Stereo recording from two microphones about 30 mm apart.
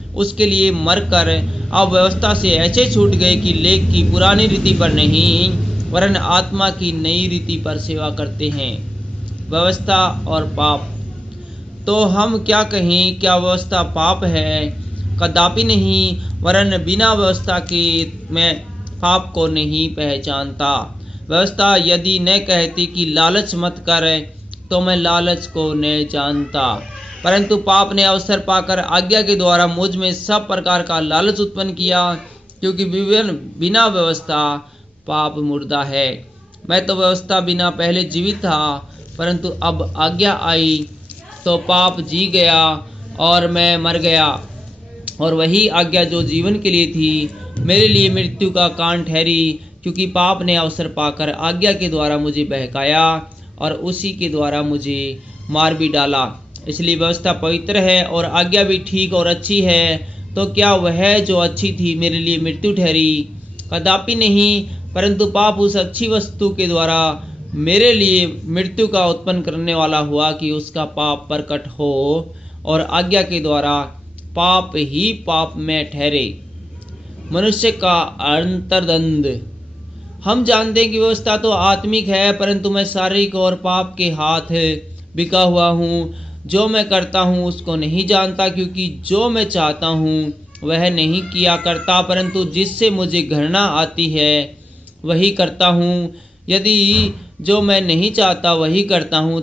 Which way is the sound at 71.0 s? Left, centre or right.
Right.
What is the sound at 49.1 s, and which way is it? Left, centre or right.
A man's voice, right.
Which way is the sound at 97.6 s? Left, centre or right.
Centre.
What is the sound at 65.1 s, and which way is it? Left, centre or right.
Speech, right.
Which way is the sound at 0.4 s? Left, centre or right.
Right.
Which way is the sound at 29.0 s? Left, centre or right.
Centre.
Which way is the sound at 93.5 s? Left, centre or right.
Right.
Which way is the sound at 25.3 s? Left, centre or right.
Right.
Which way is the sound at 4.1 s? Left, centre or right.
Centre.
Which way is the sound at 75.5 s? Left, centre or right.
Right.